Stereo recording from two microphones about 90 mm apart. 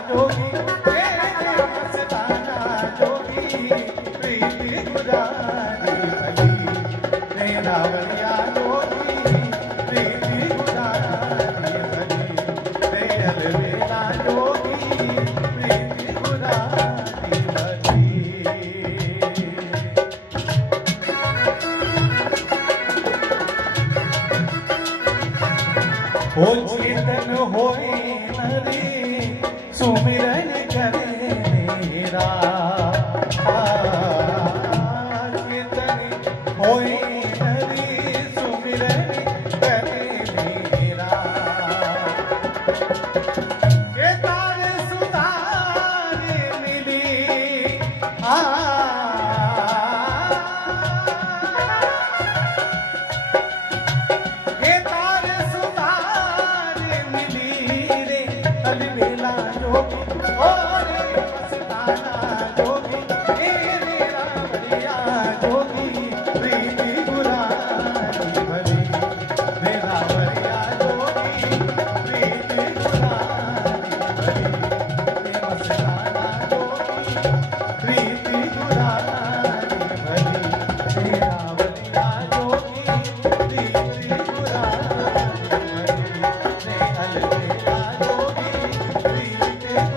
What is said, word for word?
जोगी तेरे मस्ताना जोगी प्रीति गुरानी भली नैना बलिया जोगी प्रीति गुरानी भली नैनल वेला जोगी प्रीति गुरानी भली। ओ चेतन होए नरी सुमिरन करे मेरा चेतन होए नरी सुमिरन करे मेरा केतार सुधार मिली आ केतार सुधार मिली रे अलबेला जोगी ओरे मस्ताना जोगी तेरे रावलिया जोगी प्रीति गुरानी भली मेरा रावलिया जोगी प्रीति गुरानी भली मस्ताना जोगी प्रीति गुरानी भली मेरा रावलिया जोगी प्रीति गुरानी भली अलबेला जोगी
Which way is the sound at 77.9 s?
30° left (ahead or behind).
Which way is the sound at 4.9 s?
30° left (ahead or behind).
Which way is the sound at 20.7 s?
25° left (ahead or behind).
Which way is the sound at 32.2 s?
35° left (ahead or behind).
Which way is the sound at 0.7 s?
30° left (ahead or behind).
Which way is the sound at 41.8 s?
35° left (ahead or behind).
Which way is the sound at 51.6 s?
30° left (ahead or behind).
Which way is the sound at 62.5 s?
30° left (ahead or behind).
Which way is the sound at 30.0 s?
35° left (ahead or behind).